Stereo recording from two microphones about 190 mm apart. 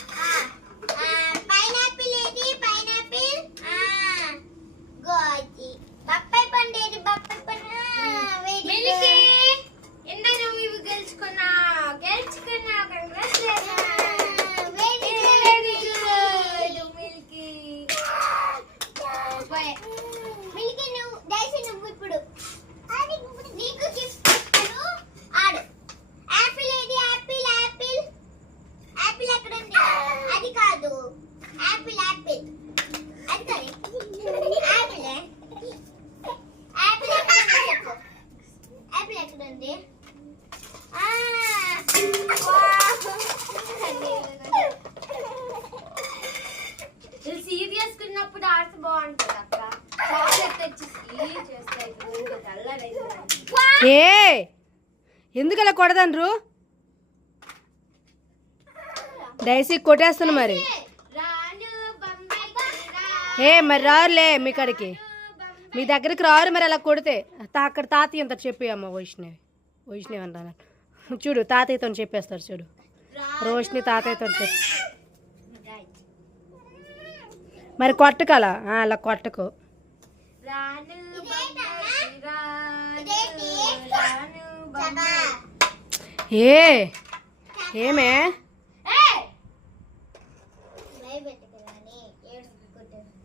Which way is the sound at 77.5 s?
5° right (ahead or behind).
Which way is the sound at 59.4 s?
Centre (ahead or behind).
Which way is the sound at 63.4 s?
Centre (ahead or behind).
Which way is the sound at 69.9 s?
5° right (ahead or behind).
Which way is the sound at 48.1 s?
10° right (ahead or behind).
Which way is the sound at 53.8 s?
Centre (ahead or behind).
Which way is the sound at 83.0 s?
15° right (ahead or behind).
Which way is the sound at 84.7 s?
15° right (ahead or behind).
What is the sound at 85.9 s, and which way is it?
Speech, 5° right (ahead or behind).